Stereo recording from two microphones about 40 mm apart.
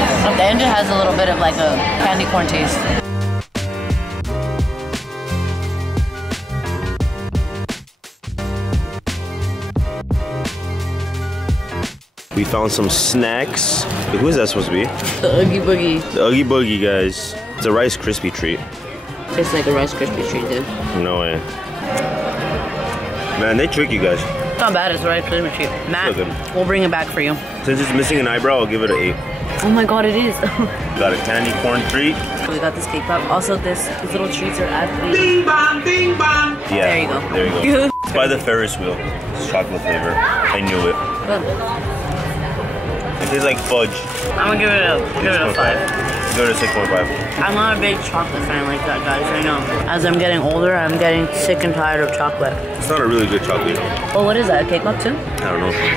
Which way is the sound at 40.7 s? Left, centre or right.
Centre.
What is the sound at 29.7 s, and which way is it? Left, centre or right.
Speech, right.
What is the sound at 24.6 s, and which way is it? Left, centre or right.
Speech, right.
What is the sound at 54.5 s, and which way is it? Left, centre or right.
Speech, right.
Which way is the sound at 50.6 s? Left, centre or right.
Centre.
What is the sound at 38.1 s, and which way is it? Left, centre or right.
Speech, centre.